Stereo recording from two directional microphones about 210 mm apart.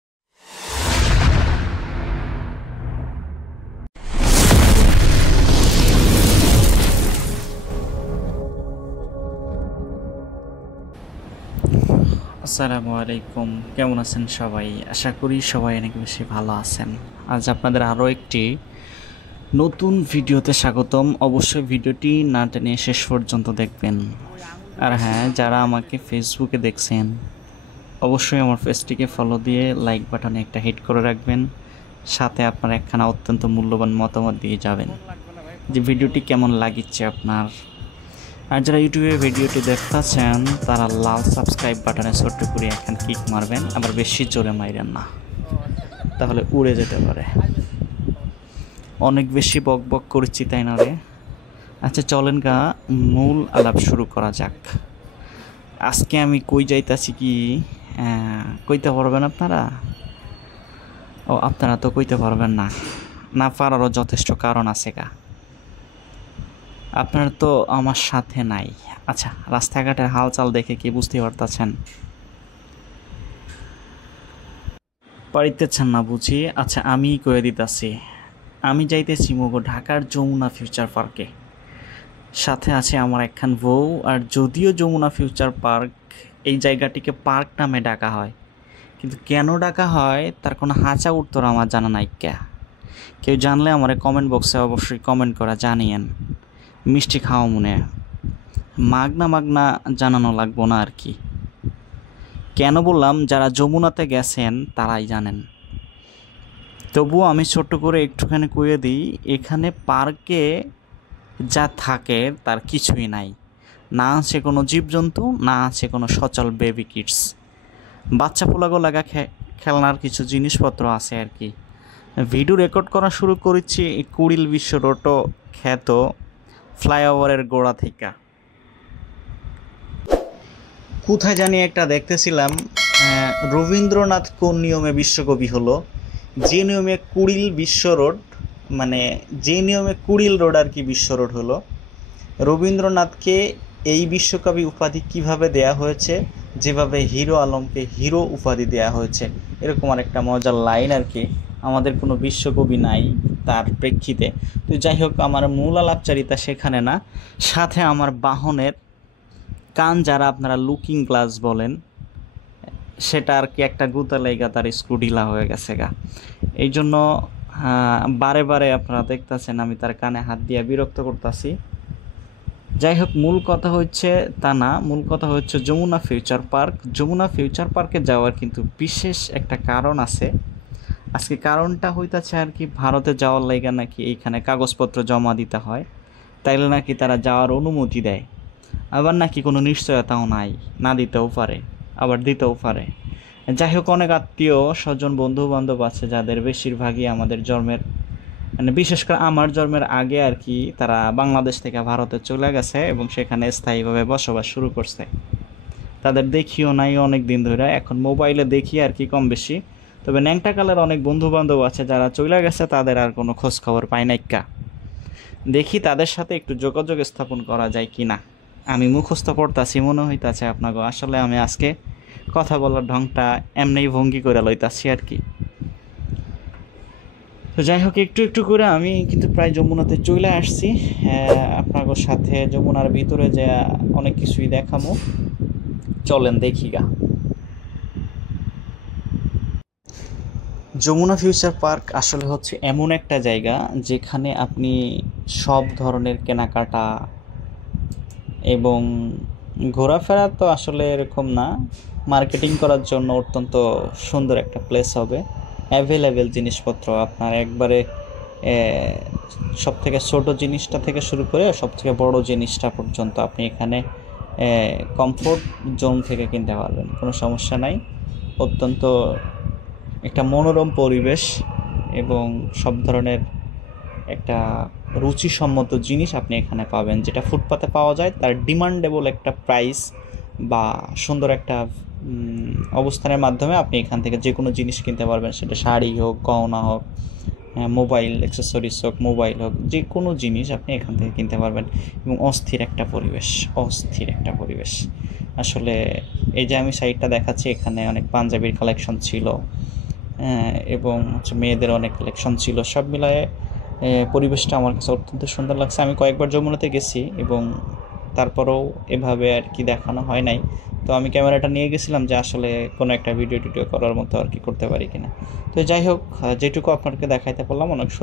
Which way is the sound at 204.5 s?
45° left (ahead or behind).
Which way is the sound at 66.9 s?
50° left (ahead or behind).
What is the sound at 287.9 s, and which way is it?
Speech, 35° left (ahead or behind).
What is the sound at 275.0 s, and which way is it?
Speech, 25° left (ahead or behind).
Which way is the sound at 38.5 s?
55° left (ahead or behind).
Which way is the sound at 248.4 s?
25° left (ahead or behind).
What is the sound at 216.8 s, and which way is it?
A man's voice, 45° left (ahead or behind).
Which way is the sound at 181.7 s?
50° left (ahead or behind).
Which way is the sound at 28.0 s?
45° left (ahead or behind).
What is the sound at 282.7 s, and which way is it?
Speech, 30° left (ahead or behind).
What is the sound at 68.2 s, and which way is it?
Speech, 50° left (ahead or behind).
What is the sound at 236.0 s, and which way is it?
Speech, 25° left (ahead or behind).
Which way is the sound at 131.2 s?
15° left (ahead or behind).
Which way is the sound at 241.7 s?
20° right (ahead or behind).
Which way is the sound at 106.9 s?
50° left (ahead or behind).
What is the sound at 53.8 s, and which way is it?
Speech, 50° left (ahead or behind).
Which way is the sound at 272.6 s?
30° left (ahead or behind).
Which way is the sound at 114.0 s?
55° left (ahead or behind).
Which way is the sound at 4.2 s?
Centre (ahead or behind).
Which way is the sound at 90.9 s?
50° left (ahead or behind).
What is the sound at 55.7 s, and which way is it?
Speech, 50° left (ahead or behind).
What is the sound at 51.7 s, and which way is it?
Speech, 45° left (ahead or behind).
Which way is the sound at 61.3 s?
50° left (ahead or behind).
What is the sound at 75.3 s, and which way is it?
Speech, 40° left (ahead or behind).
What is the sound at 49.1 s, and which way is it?
Speech, 50° left (ahead or behind).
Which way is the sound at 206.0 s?
50° left (ahead or behind).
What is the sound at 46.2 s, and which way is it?
Speech, 45° left (ahead or behind).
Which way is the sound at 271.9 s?
25° left (ahead or behind).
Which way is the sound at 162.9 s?
50° left (ahead or behind).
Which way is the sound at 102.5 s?
55° left (ahead or behind).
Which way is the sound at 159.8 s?
50° left (ahead or behind).